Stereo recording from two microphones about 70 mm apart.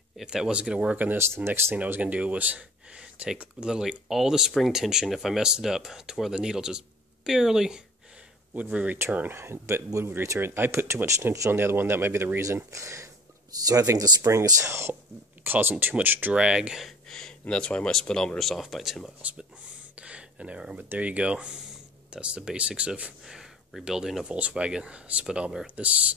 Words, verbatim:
if that wasn't going to work on this, the next thing I was going to do was take literally all the spring tension, if I messed it up, to where the needle just barely would return. But would return. I put too much tension on the other one, that might be the reason. So I think the spring is causing too much drag, and that's why my speedometer is off by ten miles but an hour. But there you go. That's the basics of rebuilding a Volkswagen speedometer. This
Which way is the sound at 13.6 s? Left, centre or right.
Right.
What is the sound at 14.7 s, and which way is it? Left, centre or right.
Speech, right.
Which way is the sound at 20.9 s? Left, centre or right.
Right.